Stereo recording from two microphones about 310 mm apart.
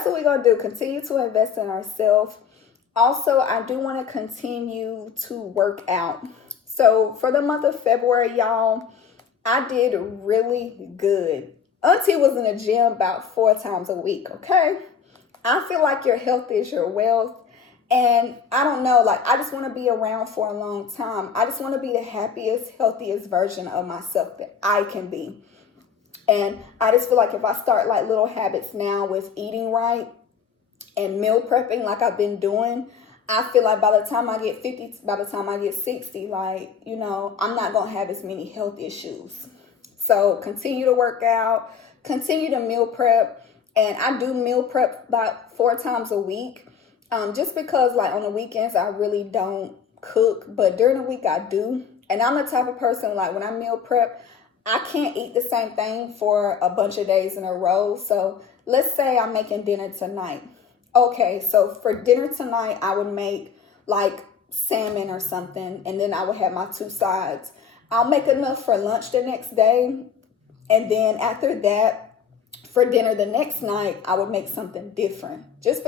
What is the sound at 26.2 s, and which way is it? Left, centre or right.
A woman's voice, right.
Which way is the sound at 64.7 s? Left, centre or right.
Right.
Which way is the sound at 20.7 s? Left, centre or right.
Centre.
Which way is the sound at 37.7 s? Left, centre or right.
Centre.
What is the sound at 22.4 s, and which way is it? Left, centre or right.
A woman's voice, centre.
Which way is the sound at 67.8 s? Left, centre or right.
Right.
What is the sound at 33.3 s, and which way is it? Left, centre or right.
A woman's voice, right.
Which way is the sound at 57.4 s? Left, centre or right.
Centre.